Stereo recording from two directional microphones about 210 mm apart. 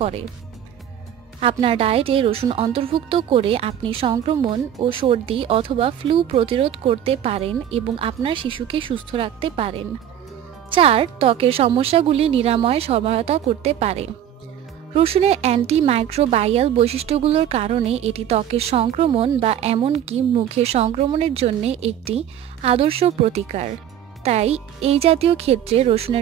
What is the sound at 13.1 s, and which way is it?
Speech, 30° right (ahead or behind).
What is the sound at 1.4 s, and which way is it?
A woman's voice, 25° right (ahead or behind).